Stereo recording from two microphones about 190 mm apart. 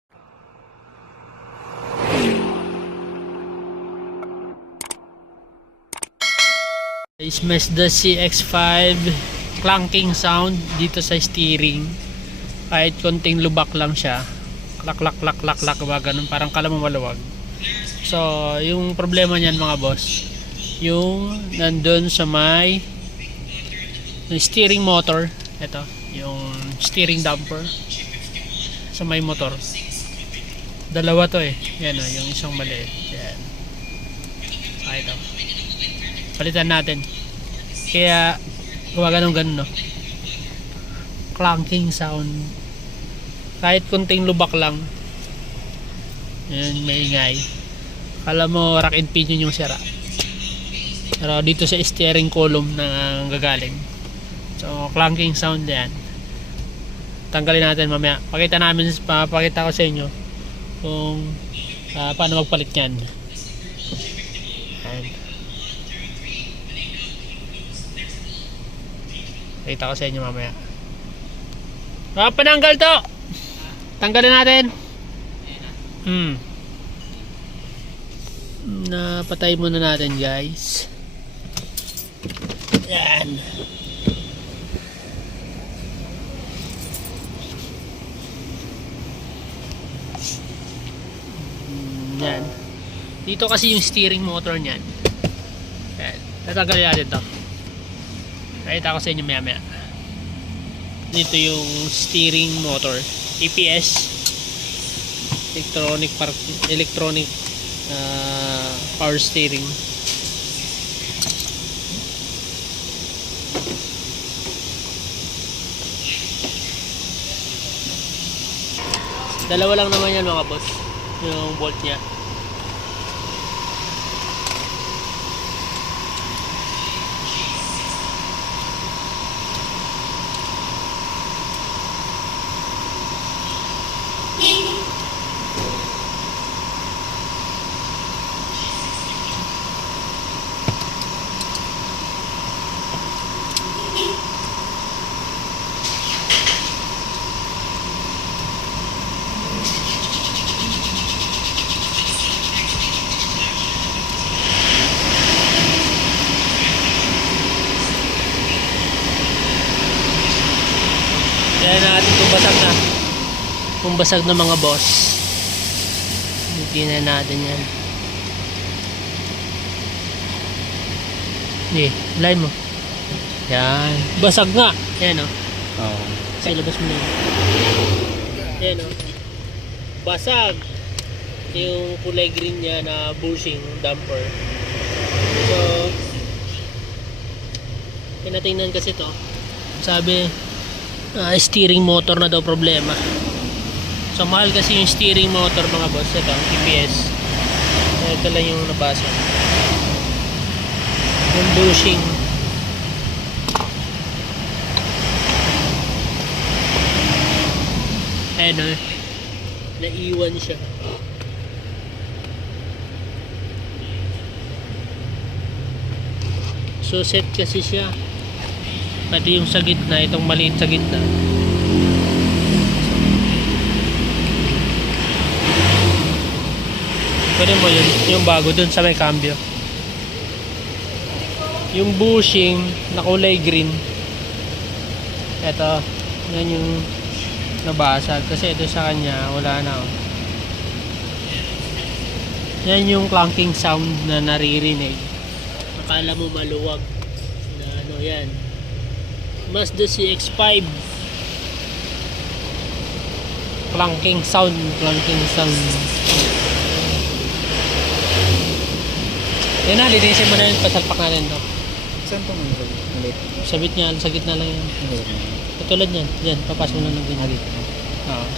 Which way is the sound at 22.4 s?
20° right (ahead or behind).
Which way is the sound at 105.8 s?
15° right (ahead or behind).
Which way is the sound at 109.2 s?
15° right (ahead or behind).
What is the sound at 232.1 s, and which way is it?
Speech, 5° right (ahead or behind).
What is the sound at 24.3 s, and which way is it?
Speech, 30° right (ahead or behind).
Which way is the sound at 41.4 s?
20° right (ahead or behind).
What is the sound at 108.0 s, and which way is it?
Mantra, 25° right (ahead or behind).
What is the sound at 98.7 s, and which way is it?
Speech, 5° right (ahead or behind).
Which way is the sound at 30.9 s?
5° right (ahead or behind).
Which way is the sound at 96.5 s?
20° right (ahead or behind).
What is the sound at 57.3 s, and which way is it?
A man's voice, 15° right (ahead or behind).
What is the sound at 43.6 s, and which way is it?
Speech, 20° right (ahead or behind).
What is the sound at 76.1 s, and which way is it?
Speech, centre (ahead or behind).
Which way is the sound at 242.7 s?
15° right (ahead or behind).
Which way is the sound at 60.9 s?
30° right (ahead or behind).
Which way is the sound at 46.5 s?
15° right (ahead or behind).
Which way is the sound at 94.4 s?
5° left (ahead or behind).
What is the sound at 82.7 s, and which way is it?
Power windows, 30° right (ahead or behind).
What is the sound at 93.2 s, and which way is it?
Speech, 15° right (ahead or behind).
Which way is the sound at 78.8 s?
25° right (ahead or behind).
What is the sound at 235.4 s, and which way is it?
Speech, 10° right (ahead or behind).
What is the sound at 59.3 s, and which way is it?
Speech, 5° right (ahead or behind).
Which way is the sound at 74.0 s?
5° right (ahead or behind).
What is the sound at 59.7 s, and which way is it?
Speech, 10° left (ahead or behind).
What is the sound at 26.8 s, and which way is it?
Speech, centre (ahead or behind).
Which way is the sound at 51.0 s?
30° right (ahead or behind).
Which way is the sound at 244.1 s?
Centre (ahead or behind).